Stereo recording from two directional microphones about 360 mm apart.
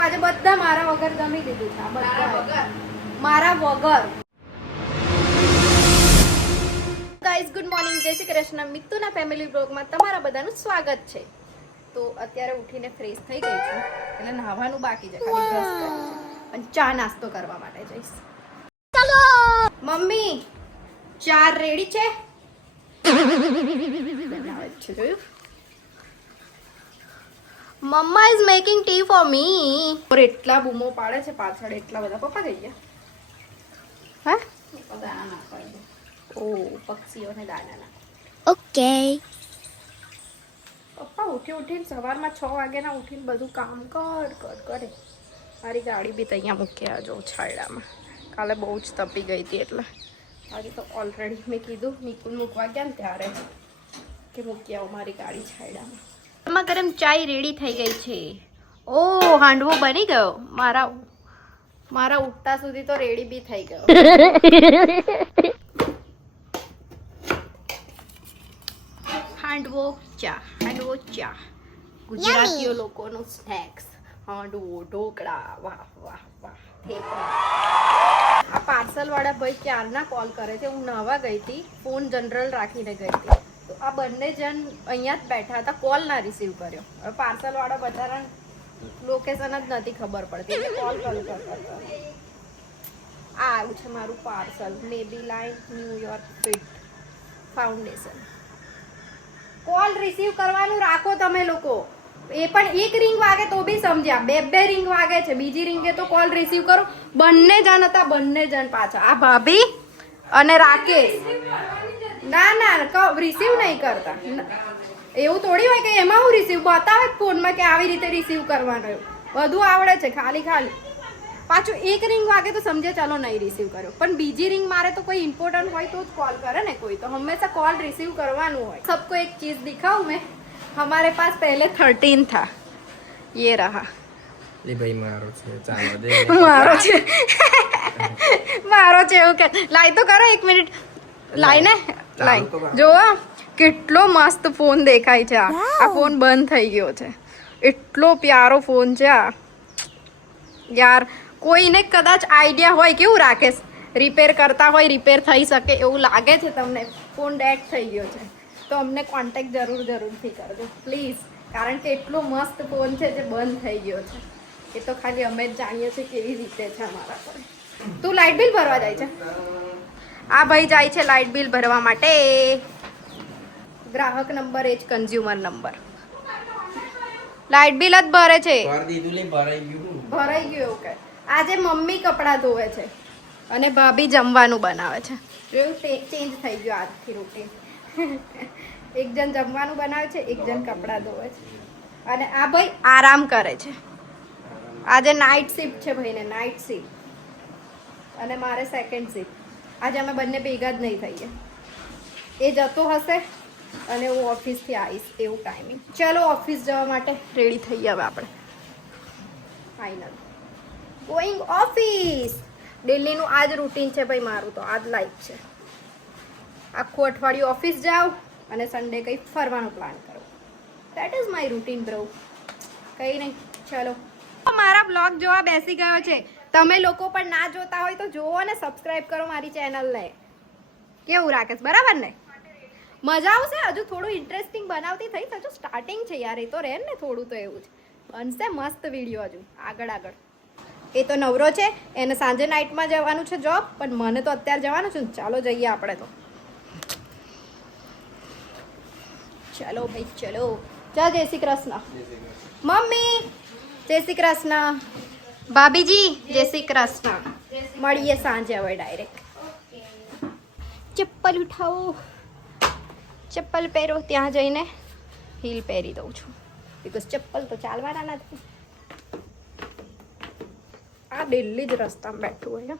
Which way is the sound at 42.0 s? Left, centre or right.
Centre.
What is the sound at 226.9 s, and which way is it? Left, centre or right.
A woman's voice, centre.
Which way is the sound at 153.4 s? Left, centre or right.
Centre.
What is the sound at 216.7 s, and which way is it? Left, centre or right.
A woman's voice, centre.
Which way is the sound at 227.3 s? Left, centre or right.
Centre.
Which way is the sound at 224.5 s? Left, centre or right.
Centre.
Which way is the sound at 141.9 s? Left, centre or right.
Centre.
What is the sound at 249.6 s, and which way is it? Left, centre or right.
A woman's voice, centre.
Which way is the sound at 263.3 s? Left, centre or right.
Centre.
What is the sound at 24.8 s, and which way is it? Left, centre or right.
Speech, left.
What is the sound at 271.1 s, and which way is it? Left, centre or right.
A woman's voice, centre.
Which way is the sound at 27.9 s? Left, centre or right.
Centre.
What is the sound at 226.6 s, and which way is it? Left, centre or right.
A woman's voice, right.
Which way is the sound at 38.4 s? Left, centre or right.
Centre.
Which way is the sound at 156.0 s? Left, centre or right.
Left.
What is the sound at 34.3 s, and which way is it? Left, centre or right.
A child's voice, centre.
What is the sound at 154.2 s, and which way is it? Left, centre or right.
A woman's voice, centre.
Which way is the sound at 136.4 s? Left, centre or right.
Centre.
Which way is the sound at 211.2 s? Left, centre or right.
Centre.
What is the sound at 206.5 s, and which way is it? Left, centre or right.
A woman's voice, centre.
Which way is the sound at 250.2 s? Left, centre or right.
Centre.